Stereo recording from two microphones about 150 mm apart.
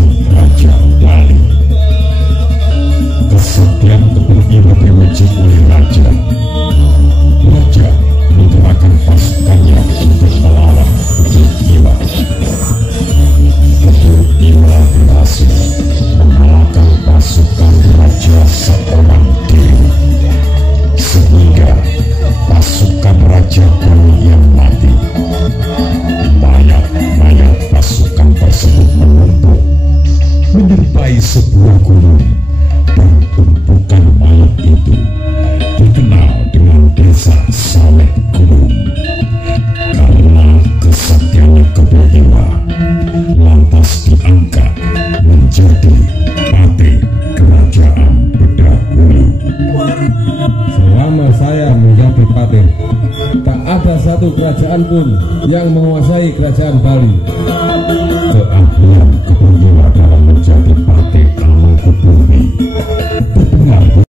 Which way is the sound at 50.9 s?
50° left (ahead or behind).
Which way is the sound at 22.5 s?
20° left (ahead or behind).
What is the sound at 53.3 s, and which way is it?
Speech, 45° left (ahead or behind).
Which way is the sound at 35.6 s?
50° left (ahead or behind).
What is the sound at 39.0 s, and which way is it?
Music, 50° left (ahead or behind).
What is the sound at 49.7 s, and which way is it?
Music, 70° left (ahead or behind).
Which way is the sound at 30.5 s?
20° left (ahead or behind).